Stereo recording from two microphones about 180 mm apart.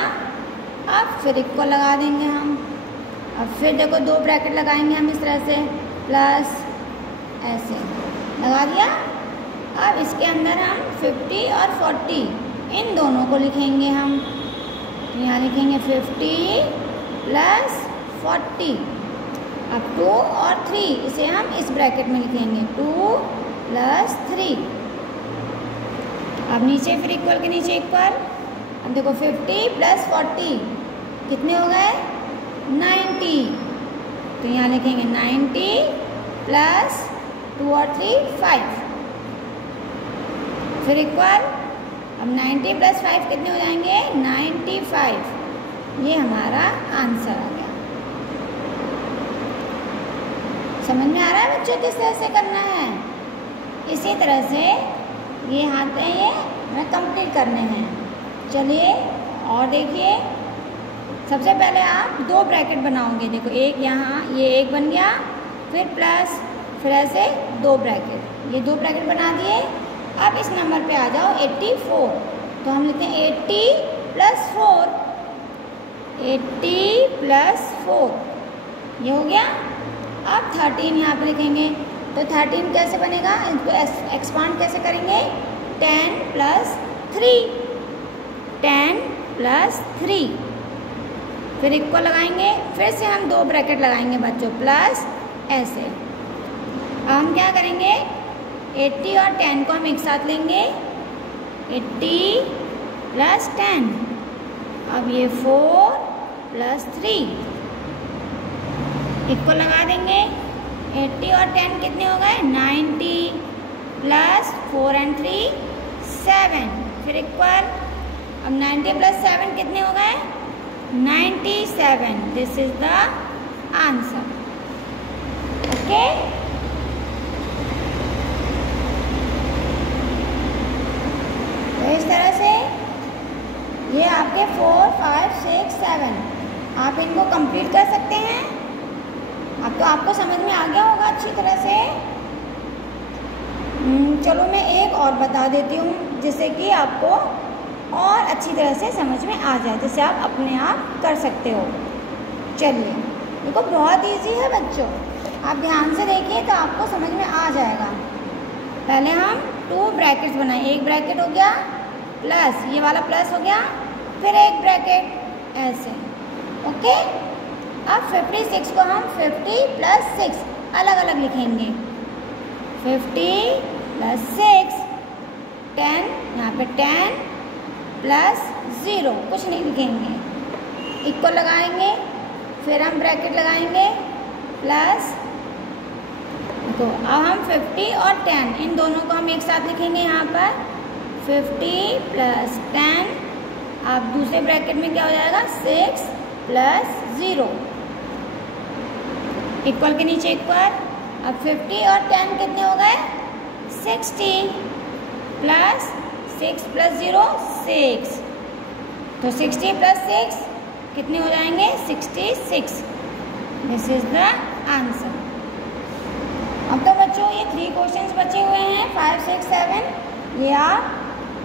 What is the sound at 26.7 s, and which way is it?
A woman's voice, 30° right (ahead or behind).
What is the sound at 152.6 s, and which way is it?
A woman's voice, 15° right (ahead or behind).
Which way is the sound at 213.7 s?
35° right (ahead or behind).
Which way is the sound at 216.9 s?
25° right (ahead or behind).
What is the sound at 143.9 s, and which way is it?
A woman's voice, 20° right (ahead or behind).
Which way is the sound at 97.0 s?
30° right (ahead or behind).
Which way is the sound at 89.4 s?
30° right (ahead or behind).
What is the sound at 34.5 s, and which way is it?
A child's voice, 30° right (ahead or behind).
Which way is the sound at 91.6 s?
30° right (ahead or behind).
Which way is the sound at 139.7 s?
20° right (ahead or behind).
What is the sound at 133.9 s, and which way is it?
A child's voice, 20° right (ahead or behind).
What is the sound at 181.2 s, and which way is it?
A woman's voice, 25° right (ahead or behind).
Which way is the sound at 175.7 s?
30° right (ahead or behind).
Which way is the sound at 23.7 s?
25° right (ahead or behind).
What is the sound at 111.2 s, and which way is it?
A woman's voice, 30° right (ahead or behind).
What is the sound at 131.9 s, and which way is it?
Speech, 20° right (ahead or behind).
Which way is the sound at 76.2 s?
30° right (ahead or behind).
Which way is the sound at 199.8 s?
35° right (ahead or behind).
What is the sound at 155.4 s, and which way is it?
A woman's voice, 20° right (ahead or behind).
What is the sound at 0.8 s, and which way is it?
A woman's voice, 25° right (ahead or behind).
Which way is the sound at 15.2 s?
25° right (ahead or behind).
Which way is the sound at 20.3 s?
25° right (ahead or behind).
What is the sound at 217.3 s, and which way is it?
A child's voice, 35° right (ahead or behind).